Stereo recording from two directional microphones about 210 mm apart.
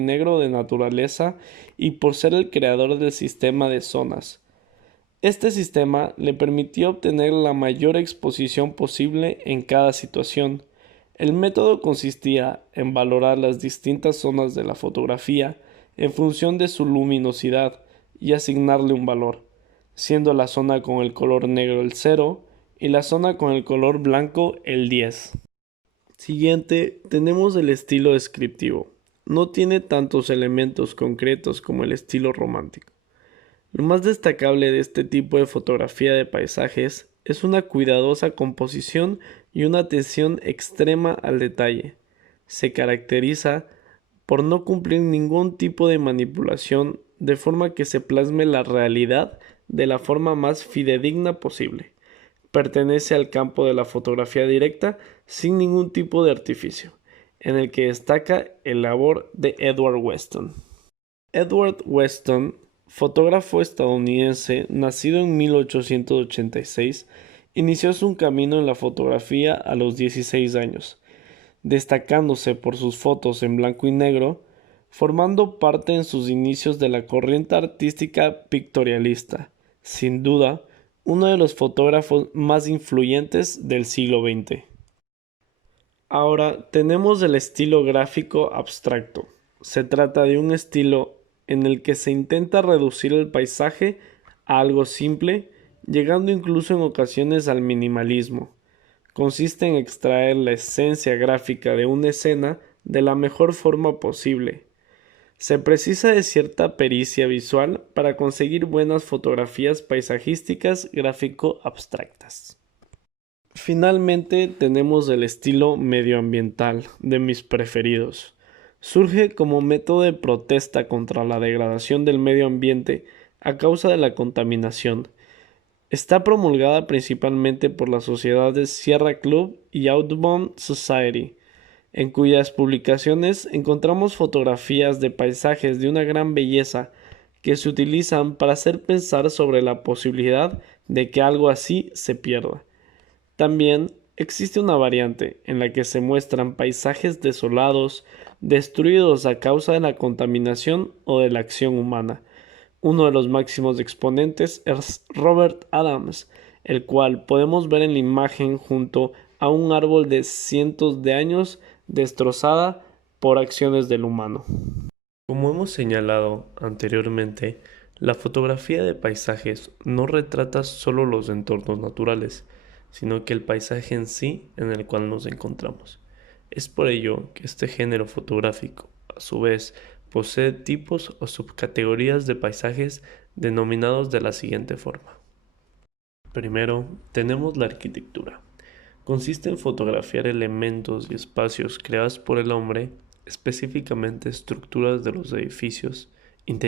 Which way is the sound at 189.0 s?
30° right (ahead or behind).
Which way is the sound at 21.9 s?
45° right (ahead or behind).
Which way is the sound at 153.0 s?
30° right (ahead or behind).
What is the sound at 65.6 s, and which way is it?
Speech, 45° right (ahead or behind).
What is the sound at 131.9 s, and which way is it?
Speech, 35° right (ahead or behind).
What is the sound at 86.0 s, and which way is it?
Speech, 35° right (ahead or behind).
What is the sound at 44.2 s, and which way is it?
Speech, 40° right (ahead or behind).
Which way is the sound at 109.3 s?
35° right (ahead or behind).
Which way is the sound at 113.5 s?
45° right (ahead or behind).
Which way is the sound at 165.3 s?
35° right (ahead or behind).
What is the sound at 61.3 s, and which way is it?
Speech, 40° right (ahead or behind).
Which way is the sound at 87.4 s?
35° right (ahead or behind).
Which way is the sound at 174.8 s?
40° right (ahead or behind).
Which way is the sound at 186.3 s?
40° right (ahead or behind).